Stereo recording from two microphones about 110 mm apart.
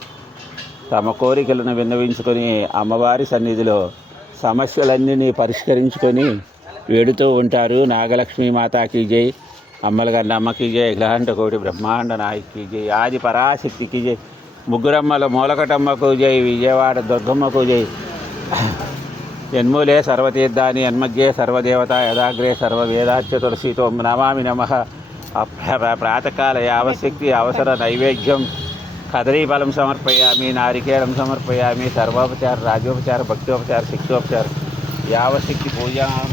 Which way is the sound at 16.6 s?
20° right (ahead or behind).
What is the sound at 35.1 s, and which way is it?
Speech, 30° left (ahead or behind).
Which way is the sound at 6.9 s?
50° right (ahead or behind).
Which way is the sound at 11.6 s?
5° right (ahead or behind).